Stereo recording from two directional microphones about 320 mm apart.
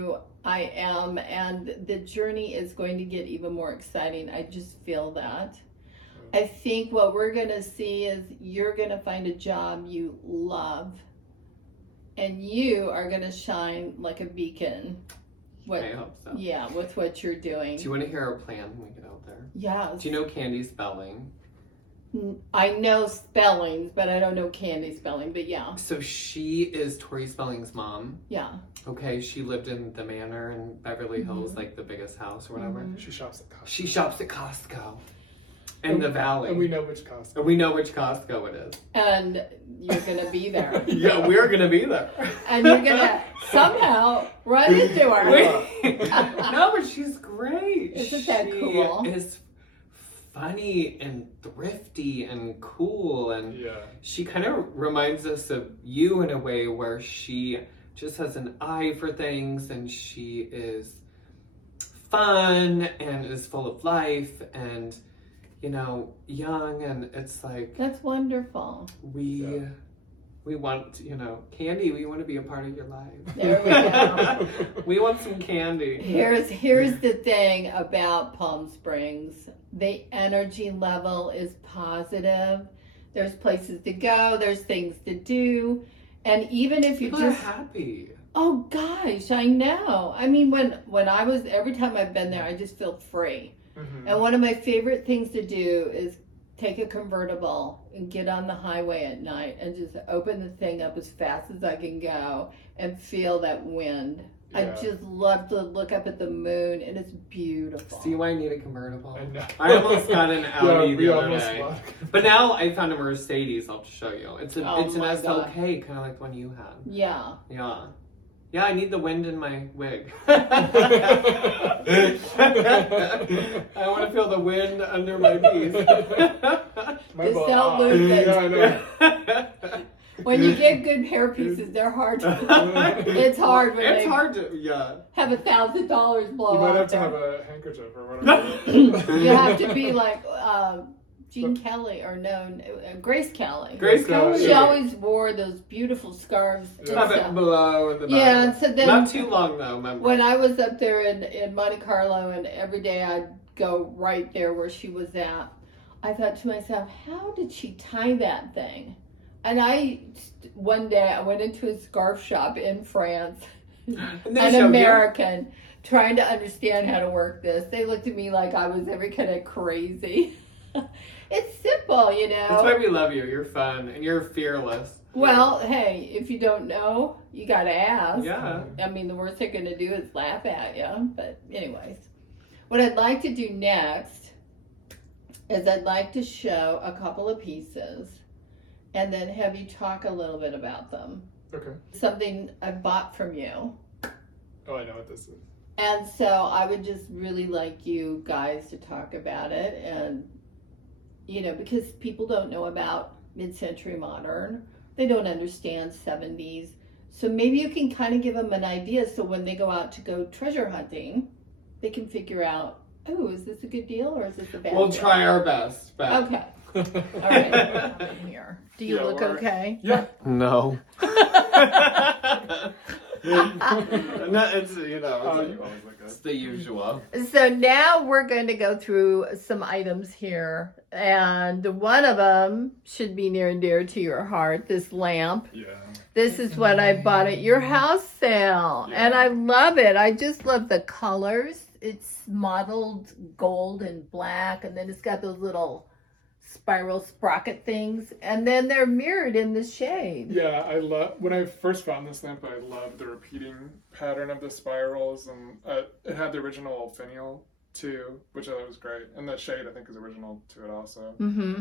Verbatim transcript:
I am, and the journey is going to get even more exciting. I just feel that. I think what we're going to see is you're going to find a job you love, and you are going to shine like a beacon. What, I hope so. Yeah, with what you're doing. Do you want to hear our plan when we get out there? Yes. Do you know Candy spelling? I know spellings, but I don't know Candy spelling, but yeah. So she is Tori Spelling's mom. Yeah. Okay, she lived in the manor in Beverly Hills, mm-hmm. like the biggest house or whatever. Mm-hmm. She shops at Costco. She shops at Costco. In and, the valley. And we know which Costco. And we know which Costco it is. And you're going to be there. Yeah, we're going to be there. And you're going to somehow run into her. Wait. No, but she's great. Isn't that she cool? Is funny and thrifty and cool. And yeah. she kind of reminds us of you in a way where she just has an eye for things, and she is fun and is full of life and, you know, young, and it's like... That's wonderful. We yeah. we want, you know, Candy, we want to be a part of your life. There we go. We want some candy. Here's, here's the thing about Palm Springs. The energy level is positive. There's places to go. There's things to do. And even if you just... People are happy. Oh, gosh, I know. I mean, when, when I was... Every time I've been there, I just feel free. Mm-hmm. And one of my favorite things to do is take a convertible and get on the highway at night and just open the thing up as fast as I can go and feel that wind. Yeah. I just love to look up at the moon, and it's beautiful. See why I need a convertible? I know. I almost got an Audi yeah, the other day. Lost. But now I found a Mercedes. I'll show you. It's a, oh it's an S L K, kind of like the one you had. Yeah. Yeah. Yeah, I need the wind in my wig. I want to feel the wind under my piece. My Just don't lose it. Yeah, I know. When you get good hair pieces, they're hard to... It's hard when it's they hard to, yeah. have a thousand dollars blow You might have to there. have a handkerchief or whatever. You have to be like... Uh, Jean Kelly, or no, uh, Grace Kelly. Grace Kelly. She yeah. always wore those beautiful scarves. Yeah, it below and the yeah, and so then not too long though. Remember when I was up there in, in Monte Carlo, and every day I'd go right there where she was at. I thought to myself, how did she tie that thing? And I one day I went into a scarf shop in France, an American, you. trying to understand how to work this. They looked at me like I was every kind of crazy. It's simple, you know. That's why we love you. You're fun and you're fearless. Well, hey, if you don't know, you got to ask. Yeah. I mean, the worst they're going to do is laugh at you. But anyways, what I'd like to do next is I'd like to show a couple of pieces and then have you talk a little bit about them. Okay. Something I bought from you. Oh, I know what this is. And so I would just really like you guys to talk about it, and you know, because people don't know about mid-century modern. They don't understand seventies. So maybe you can kind of give them an idea so when they go out to go treasure hunting, they can figure out, oh, is this a good deal or is this a bad we'll deal? We'll try our best. But... Okay. All right. In here. Do you yeah, look we're... okay? Yeah. No. no, it's, you know, oh, it's, you always look good. It's the usual. So now we're going to go through some items here, and one of them should be near and dear to your heart, this lamp. Yeah. This is what I bought at your house sale, yeah. and I love it. I just love the colors. It's mottled gold and black, and then it's got those little spiral sprocket things, and then they're mirrored in the shade. Yeah, I love, when I first found this lamp, I loved the repeating pattern of the spirals, and uh, it had the original finial too, which I thought was great, and the shade I think is original to it also. Mm-hmm.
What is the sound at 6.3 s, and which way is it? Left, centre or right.
Speech, right.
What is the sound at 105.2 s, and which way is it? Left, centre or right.
A woman's voice, right.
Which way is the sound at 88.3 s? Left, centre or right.
Centre.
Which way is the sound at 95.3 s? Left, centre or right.
Centre.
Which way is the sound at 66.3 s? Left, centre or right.
Centre.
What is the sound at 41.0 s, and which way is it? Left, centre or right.
Speech, centre.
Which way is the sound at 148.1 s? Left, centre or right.
Centre.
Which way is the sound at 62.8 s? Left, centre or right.
Centre.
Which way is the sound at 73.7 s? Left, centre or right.
Centre.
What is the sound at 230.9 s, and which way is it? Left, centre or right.
Speech, centre.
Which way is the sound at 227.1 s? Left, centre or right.
Centre.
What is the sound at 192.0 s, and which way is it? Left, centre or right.
A woman's voice, right.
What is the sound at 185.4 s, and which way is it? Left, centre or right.
Speech, centre.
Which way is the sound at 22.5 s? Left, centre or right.
Centre.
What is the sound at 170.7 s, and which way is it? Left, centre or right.
Speech, centre.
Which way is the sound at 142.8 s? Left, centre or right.
Centre.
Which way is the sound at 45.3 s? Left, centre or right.
Centre.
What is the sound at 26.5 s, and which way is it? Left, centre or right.
Speech, centre.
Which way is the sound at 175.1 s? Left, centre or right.
Centre.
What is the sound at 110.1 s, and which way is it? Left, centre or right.
Speech, centre.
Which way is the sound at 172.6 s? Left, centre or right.
Centre.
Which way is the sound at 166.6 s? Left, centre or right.
Right.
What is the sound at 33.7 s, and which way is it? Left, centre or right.
Speech, centre.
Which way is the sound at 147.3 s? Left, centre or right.
Centre.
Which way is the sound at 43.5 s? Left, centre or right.
Centre.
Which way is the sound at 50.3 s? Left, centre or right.
Centre.